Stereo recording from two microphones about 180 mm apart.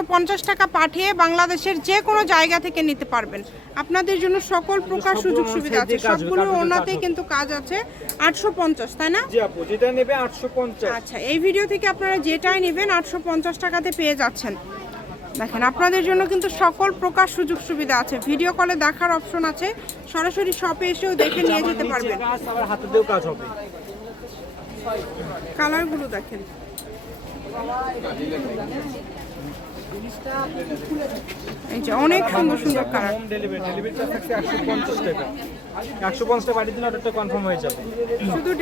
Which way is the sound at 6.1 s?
20° left (ahead or behind).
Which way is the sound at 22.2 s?
30° left (ahead or behind).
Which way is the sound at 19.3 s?
5° left (ahead or behind).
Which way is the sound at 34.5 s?
75° right (ahead or behind).